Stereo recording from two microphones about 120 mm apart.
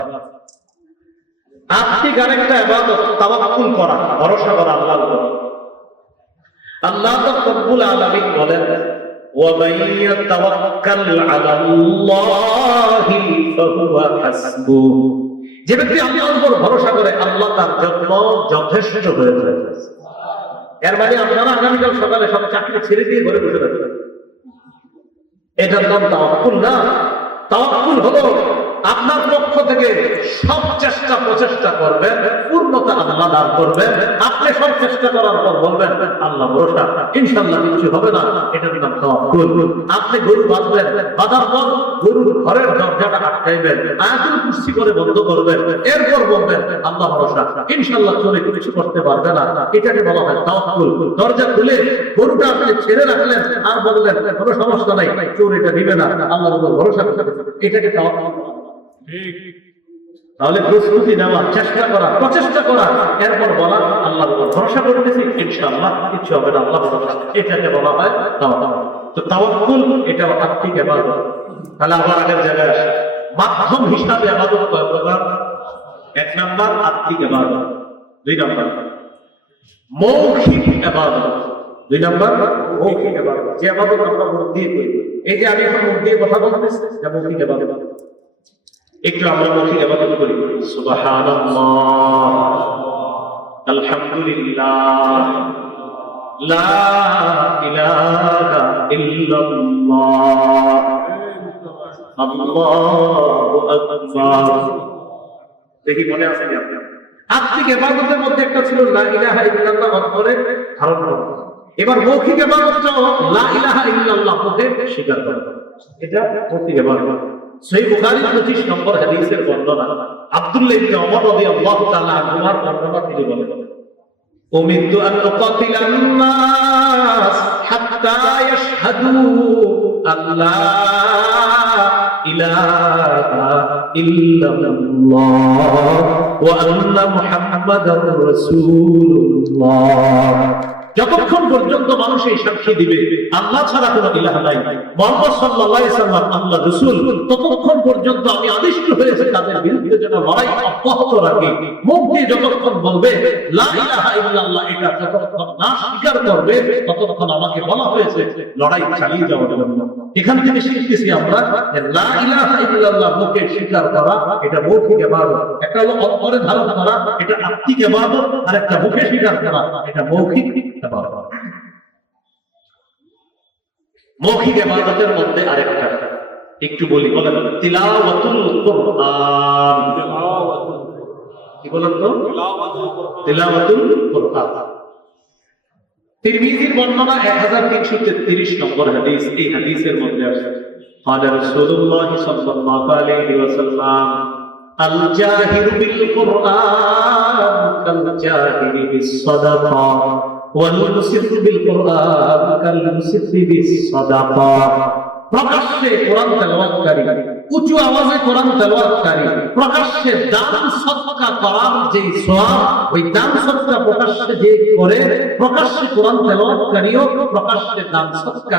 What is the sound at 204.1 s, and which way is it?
A man's voice, 35° right (ahead or behind).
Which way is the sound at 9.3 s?
35° right (ahead or behind).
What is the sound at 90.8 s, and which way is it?
Mantra, 40° right (ahead or behind).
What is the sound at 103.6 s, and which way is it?
Mantra, 40° right (ahead or behind).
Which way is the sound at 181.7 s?
35° right (ahead or behind).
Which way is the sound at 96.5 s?
35° right (ahead or behind).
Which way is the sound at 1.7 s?
35° right (ahead or behind).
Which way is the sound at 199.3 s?
35° right (ahead or behind).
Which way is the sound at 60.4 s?
40° right (ahead or behind).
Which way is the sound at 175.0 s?
40° right (ahead or behind).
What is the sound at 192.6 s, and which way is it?
Mantra, 30° right (ahead or behind).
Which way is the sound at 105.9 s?
35° right (ahead or behind).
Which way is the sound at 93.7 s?
35° right (ahead or behind).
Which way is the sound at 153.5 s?
35° right (ahead or behind).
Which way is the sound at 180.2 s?
30° right (ahead or behind).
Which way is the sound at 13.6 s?
35° right (ahead or behind).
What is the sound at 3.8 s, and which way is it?
A man's voice, 30° right (ahead or behind).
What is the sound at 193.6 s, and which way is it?
A man's voice, 35° right (ahead or behind).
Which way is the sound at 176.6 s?
35° right (ahead or behind).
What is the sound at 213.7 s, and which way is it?
A man's voice, 30° right (ahead or behind).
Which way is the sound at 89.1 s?
35° right (ahead or behind).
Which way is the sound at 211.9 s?
40° right (ahead or behind).